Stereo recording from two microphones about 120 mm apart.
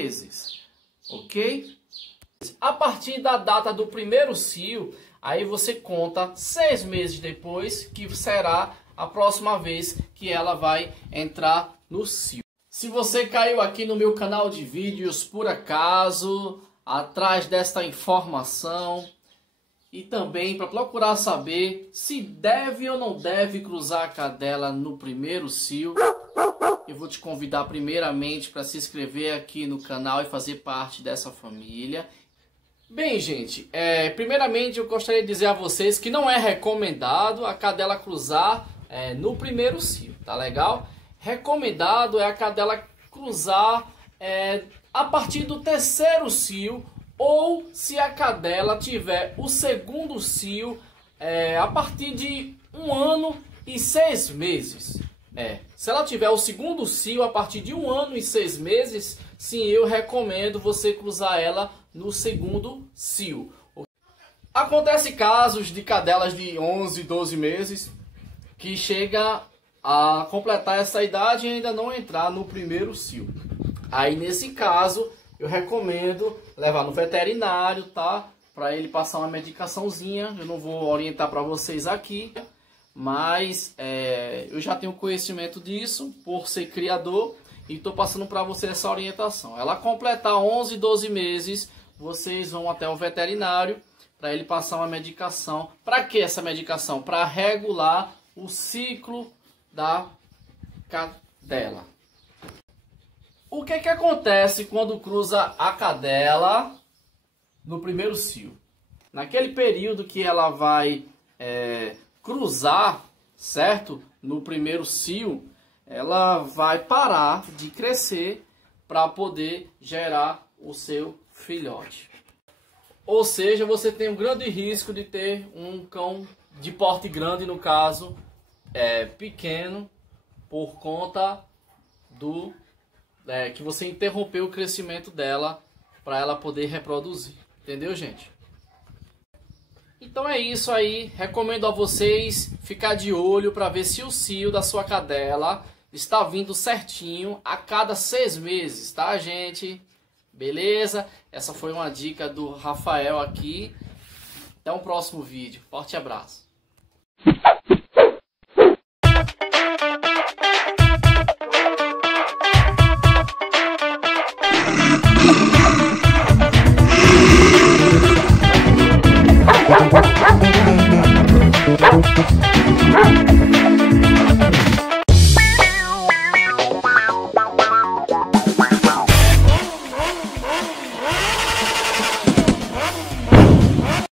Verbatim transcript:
meses, ok? A partir da data do primeiro cio, aí você conta seis meses depois, que será a próxima vez que ela vai entrar no cio. Se você caiu aqui no meu canal de vídeos por acaso, atrás desta informação, e também para procurar saber se deve ou não deve cruzar a cadela no primeiro cio, eu vou te convidar primeiramente para se inscrever aqui no canal e fazer parte dessa família. Bem, gente, é, primeiramente eu gostaria de dizer a vocês que não é recomendado a cadela cruzar é, no primeiro cio, tá legal? Recomendado é a cadela cruzar é, a partir do terceiro cio, ou se a cadela tiver o segundo cio é, a partir de um ano e seis meses. É, se ela tiver o segundo cio a partir de um ano e seis meses, sim, eu recomendo você cruzar ela no segundo cio. Acontece casos de cadelas de onze, doze meses que chega a completar essa idade e ainda não entrar no primeiro cio. Aí nesse caso eu recomendo levar no veterinário, tá? Para ele passar uma medicaçãozinha. Eu não vou orientar para vocês aqui, mas é, eu já tenho conhecimento disso por ser criador e estou passando para vocês essa orientação. Ela completar onze, doze meses, vocês vão até o veterinário para ele passar uma medicação. Para que essa medicação? Para regular o ciclo da cadela. O que que acontece quando cruza a cadela no primeiro cio? Naquele período que ela vai é, cruzar, certo? No primeiro cio, ela vai parar de crescer para poder gerar o seu filhote. Ou seja, você tem um grande risco de ter um cão de porte grande, no caso, é, pequeno, por conta do é, que você interrompeu o crescimento dela para ela poder reproduzir. Entendeu, gente? Então é isso aí. Recomendo a vocês ficar de olho para ver se o cio da sua cadela está vindo certinho a cada seis meses, tá, gente? Beleza? Essa foi uma dica do Rafael aqui. Até um próximo vídeo. Forte abraço.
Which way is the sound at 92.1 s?
25° left (ahead or behind).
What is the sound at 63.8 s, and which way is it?
Dog, 5° right (ahead or behind).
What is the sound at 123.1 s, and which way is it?
A man's voice, centre (ahead or behind).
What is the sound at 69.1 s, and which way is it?
Speech, 10° left (ahead or behind).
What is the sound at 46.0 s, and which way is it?
Speech, centre (ahead or behind).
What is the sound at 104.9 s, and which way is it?
Speech, 15° right (ahead or behind).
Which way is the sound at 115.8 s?
15° left (ahead or behind).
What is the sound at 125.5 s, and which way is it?
A man's voice, 5° right (ahead or behind).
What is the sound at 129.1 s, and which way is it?
A man's voice, centre (ahead or behind).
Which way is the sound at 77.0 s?
10° left (ahead or behind).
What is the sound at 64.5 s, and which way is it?
Speech, 10° left (ahead or behind).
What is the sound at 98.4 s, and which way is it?
Speech, 20° left (ahead or behind).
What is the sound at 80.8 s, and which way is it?
Speech, 10° left (ahead or behind).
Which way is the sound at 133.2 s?
10° left (ahead or behind).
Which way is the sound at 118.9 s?
10° left (ahead or behind).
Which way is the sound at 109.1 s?
20° left (ahead or behind).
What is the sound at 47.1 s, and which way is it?
Speech, 10° right (ahead or behind).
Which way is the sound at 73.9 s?
10° left (ahead or behind).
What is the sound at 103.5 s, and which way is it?
Speech, 5° left (ahead or behind).